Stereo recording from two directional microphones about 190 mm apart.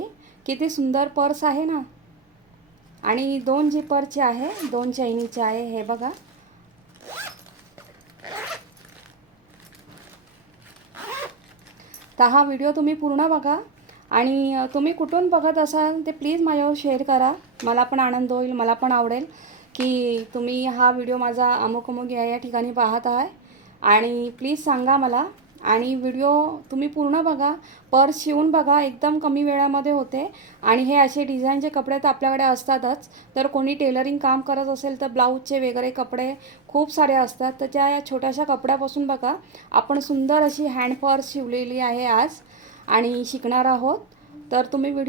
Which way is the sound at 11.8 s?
40° right (ahead or behind).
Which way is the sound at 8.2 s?
15° right (ahead or behind).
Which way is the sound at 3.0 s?
45° right (ahead or behind).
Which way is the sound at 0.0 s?
40° right (ahead or behind).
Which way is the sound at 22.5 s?
40° right (ahead or behind).